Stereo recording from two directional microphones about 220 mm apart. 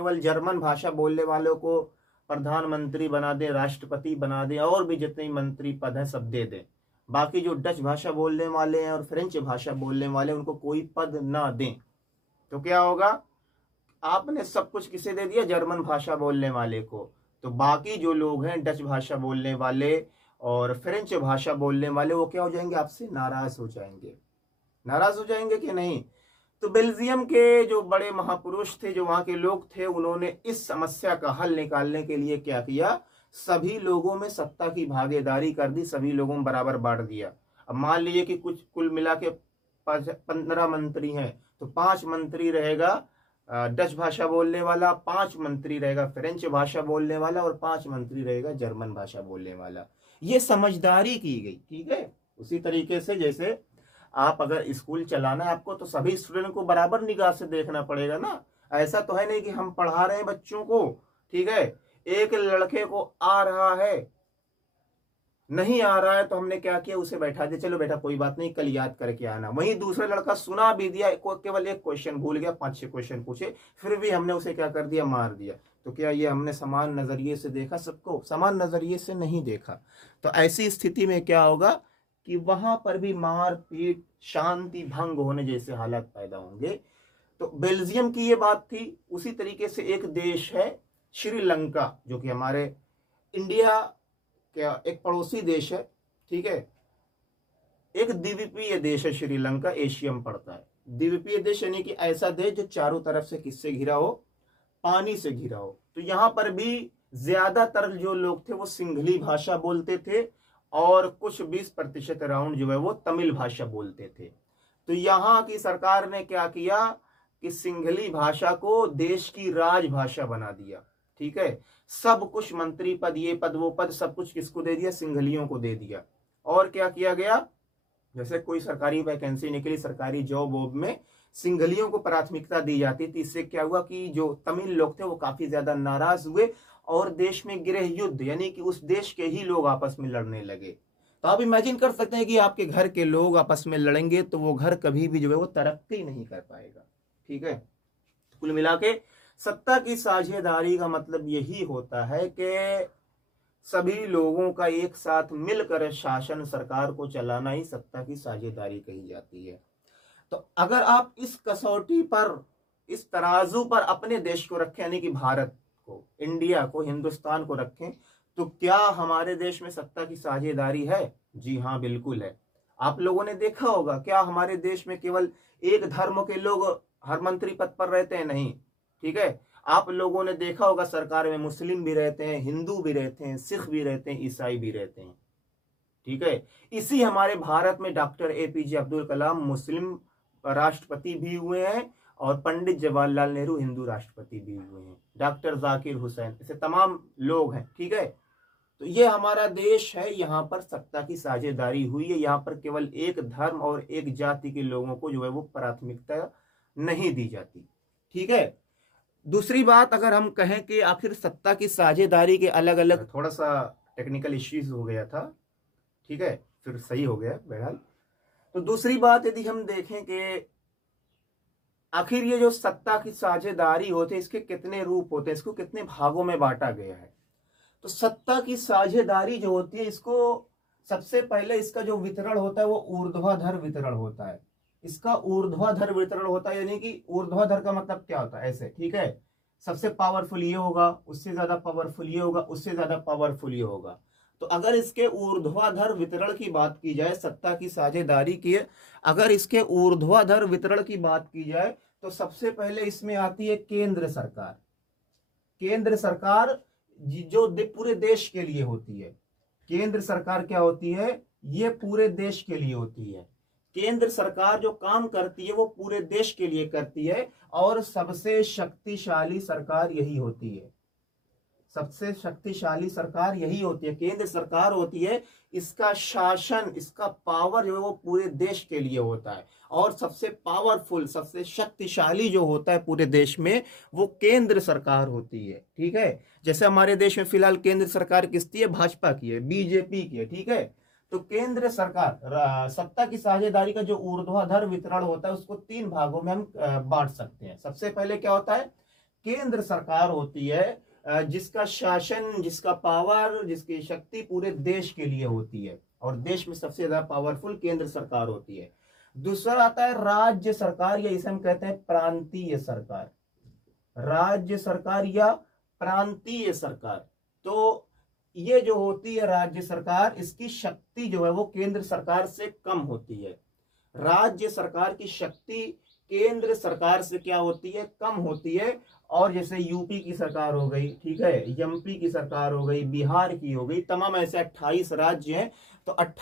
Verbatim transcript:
केवल जर्मन भाषा बोलने वालों को प्रधानमंत्री बना दें, राष्ट्रपति बना दें, और भी जितने मंत्री पद हैं सब दे दें। बाकी जो डच भाषा बोलने वाले हैं और फ्रेंच भाषा बोलने वाले उनको कोई पद ना दें। तो क्या होगा, आपने सब कुछ किसे दे दिया, जर्मन भाषा बोलने वाले को। तो बाकी जो लोग हैं डच भाषा बोलने वाले और फ्रेंच भाषा बोलने वाले, वो क्या हो जाएंगे, आपसे नाराज हो जाएंगे। नाराज हो जाएंगे कि नहीं। तो बेल्जियम के जो बड़े महापुरुष थे, जो वहां के लोग थे, उन्होंने इस समस्या का हल निकालने के लिए क्या किया, सभी लोगों में सत्ता की भागीदारी कर दी, सभी लोगों में बराबर बांट दिया। अब मान लीजिए कि कुछ कुल मिला के पंद्रह मंत्री हैं, तो पांच मंत्री रहेगा डच भाषा बोलने वाला, पांच मंत्री रहेगा फ्रेंच भाषा बोलने वाला और पांच मंत्री रहेगा जर्मन भाषा बोलने वाला। ये समझदारी की गई, ठीक है। उसी तरीके से जैसे आप अगर स्कूल चलाना है आपको, तो सभी स्टूडेंट को बराबर निगाह से देखना पड़ेगा ना। ऐसा तो है नहीं कि हम पढ़ा रहे हैं बच्चों को, ठीक है, एक लड़के को आ रहा है, नहीं आ रहा है, तो हमने क्या किया, उसे बैठा दिया, चलो बेटा कोई बात नहीं, कल याद करके आना। वहीं दूसरा लड़का सुना भी दिया, केवल एक क्वेश्चन भूल गया, पांच छह क्वेश्चन पूछे, फिर भी हमने उसे क्या कर दिया, मार दिया। तो क्या ये हमने समान नजरिए से देखा, सबको समान नजरिए से नहीं देखा। तो ऐसी स्थिति में क्या होगा कि वहां पर भी मार पीट, शांति भंग होने जैसे हालात पैदा होंगे। तो बेल्जियम की ये बात थी। उसी तरीके से एक देश है श्रीलंका, जो कि हमारे इंडिया क्या एक पड़ोसी देश है, ठीक है। एक द्वीपीय देश है श्रीलंका, एशिया में पड़ता है। द्वीपीय देश यानी कि ऐसा देश जो चारों तरफ से किससे घिरा हो, पानी से घिरा हो। तो यहाँ पर भी ज्यादातर जो लोग थे वो सिंहली भाषा बोलते थे और कुछ बीस प्रतिशत अराउंड जो है वो तमिल भाषा बोलते थे। तो यहाँ की सरकार ने क्या किया कि सिंहली भाषा को देश की राजभाषा बना दिया, ठीक है। सब कुछ मंत्री पद, ये पद वो पद, सब कुछ किसको दे दिया, सिंहलियों को दे दिया। और क्या किया गया, जैसे कोई सरकारी वैकेंसी निकली, सरकारी जॉब वॉब में सिंहलियों को प्राथमिकता दी जाती थी। इससे क्या हुआ कि जो तमिल लोग थे वो काफी ज्यादा नाराज हुए और देश में गृह युद्ध, यानी कि उस देश के ही लोग आपस में लड़ने लगे। तो आप इमेजिन कर सकते हैं कि आपके घर के लोग आपस में लड़ेंगे तो वो घर कभी भी जो है वो तरक्की नहीं कर पाएगा, ठीक है। कुल मिला के सत्ता की साझेदारी का मतलब यही होता है कि सभी लोगों का एक साथ मिलकर शासन, सरकार को चलाना ही सत्ता की साझेदारी कही जाती है। तो अगर आप इस कसौटी पर, इस तराजू पर अपने देश को रखें, यानी कि भारत को, इंडिया को, हिंदुस्तान को रखें, तो क्या हमारे देश में सत्ता की साझेदारी है? जी हाँ, बिल्कुल है। आप लोगों ने देखा होगा, क्या हमारे देश में केवल एक धर्म के लोग हर मंत्री पद पर रहते हैं? नहीं, ठीक है। आप लोगों ने देखा होगा सरकार में मुस्लिम भी रहते हैं, हिंदू भी रहते हैं, सिख भी रहते हैं, ईसाई भी रहते हैं। ठीक है। इसी हमारे भारत में डॉक्टर एपीजे अब्दुल कलाम मुस्लिम राष्ट्रपति भी हुए हैं और पंडित जवाहरलाल नेहरू हिंदू राष्ट्रपति भी हुए हैं, डॉक्टर जाकिर हुसैन, ऐसे तमाम लोग हैं। ठीक है, तो ये हमारा देश है, यहाँ पर सत्ता की साझेदारी हुई है। यहाँ पर केवल एक धर्म और एक जाति के लोगों को जो है वो प्राथमिकता नहीं दी जाती। ठीक है, दूसरी बात अगर हम कहें कि आखिर सत्ता की साझेदारी के अलग अलग, थोड़ा सा टेक्निकल इश्यूज हो गया था, ठीक है, फिर सही हो गया बहरहाल। तो दूसरी बात यदि हम देखें कि आखिर ये जो सत्ता की साझेदारी होती है इसके कितने रूप होते हैं, इसको कितने भागों में बांटा गया है। तो सत्ता की साझेदारी जो होती है इसको सबसे पहले इसका जो वितरण होता है वो ऊर्ध्वाधर वितरण होता है। इसका ऊर्ध्वाधर वितरण होता है, यानी कि ऊर्ध्वाधर का मतलब क्या होता है, ऐसे, ठीक है, सबसे पावरफुल ये होगा, उससे ज्यादा पावरफुल ये होगा, उससे ज्यादा पावरफुल ये होगा। तो अगर इसके ऊर्ध्वाधर वितरण की बात की जाए, सत्ता की साझेदारी की, अगर इसके ऊर्ध्वाधर वितरण की बात की जाए तो सबसे पहले इसमें आती है केंद्र सरकार। केंद्र सरकार जो दे, पूरे देश के लिए होती है। केंद्र सरकार क्या होती है, ये पूरे देश के लिए होती है। केंद्र सरकार जो काम करती है वो पूरे देश के लिए करती है और सबसे शक्तिशाली सरकार यही होती है। सबसे शक्तिशाली सरकार यही होती है, केंद्र सरकार होती है। इसका शासन, इसका पावर जो है वो पूरे देश के लिए होता है और सबसे पावरफुल, सबसे शक्तिशाली जो होता है पूरे देश में वो केंद्र सरकार होती है। ठीक है, जैसे हमारे देश में फिलहाल केंद्र सरकार किसकी है, भाजपा की है, बीजेपी की है। ठीक है, तो केंद्र सरकार, सत्ता की साझेदारी का जो ऊर्ध्वाधर वितरण होता है उसको तीन भागों में हम बांट सकते हैं। सबसे पहले क्या होता है, केंद्र सरकार होती है जिसका शासन, जिसका पावर, जिसकी शक्ति पूरे देश के लिए होती है और देश में सबसे ज्यादा पावरफुल केंद्र सरकार होती है। दूसरा आता है राज्य सरकार, या इसे हम कहते हैं प्रांतीय सरकार। राज्य सरकार या प्रांतीय सरकार, तो ये जो होती है राज्य सरकार, इसकी शक्ति जो है वो केंद्र सरकार से कम होती है। राज्य सरकार की शक्ति केंद्र सरकार से क्या होती है, कम होती है। और जैसे यूपी की सरकार हो गई, ठीक है, एमपी की सरकार हो गई, बिहार की हो गई, तमाम ऐसे अट्ठाईस राज्य हैं, तो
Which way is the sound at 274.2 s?
30° left (ahead or behind).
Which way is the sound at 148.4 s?
5° left (ahead or behind).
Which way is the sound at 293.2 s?
20° left (ahead or behind).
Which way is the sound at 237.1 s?
15° left (ahead or behind).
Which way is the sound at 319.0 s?
15° left (ahead or behind).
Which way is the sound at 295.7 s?
20° left (ahead or behind).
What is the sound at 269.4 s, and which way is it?
Speech, 15° left (ahead or behind).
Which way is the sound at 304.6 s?
15° left (ahead or behind).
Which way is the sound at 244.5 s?
30° left (ahead or behind).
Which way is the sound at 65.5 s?
5° left (ahead or behind).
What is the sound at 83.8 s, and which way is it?
Speech, centre (ahead or behind).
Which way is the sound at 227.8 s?
25° left (ahead or behind).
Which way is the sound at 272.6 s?
15° left (ahead or behind).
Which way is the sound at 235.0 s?
20° left (ahead or behind).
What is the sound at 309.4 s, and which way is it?
Speech, 15° left (ahead or behind).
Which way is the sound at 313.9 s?
15° left (ahead or behind).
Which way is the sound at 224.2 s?
5° left (ahead or behind).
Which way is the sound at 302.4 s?
30° left (ahead or behind).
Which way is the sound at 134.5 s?
10° left (ahead or behind).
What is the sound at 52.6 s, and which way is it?
Speech, 20° left (ahead or behind).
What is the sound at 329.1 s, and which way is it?
A man's voice, 15° left (ahead or behind).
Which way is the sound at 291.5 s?
15° left (ahead or behind).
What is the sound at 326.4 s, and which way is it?
Speech, 30° left (ahead or behind).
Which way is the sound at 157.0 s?
5° left (ahead or behind).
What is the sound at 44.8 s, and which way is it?
Speech, 10° left (ahead or behind).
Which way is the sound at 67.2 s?
10° left (ahead or behind).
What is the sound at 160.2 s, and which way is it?
Speech, 25° left (ahead or behind).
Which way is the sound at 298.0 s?
20° left (ahead or behind).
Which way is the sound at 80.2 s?
55° left (ahead or behind).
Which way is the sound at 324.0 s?
30° left (ahead or behind).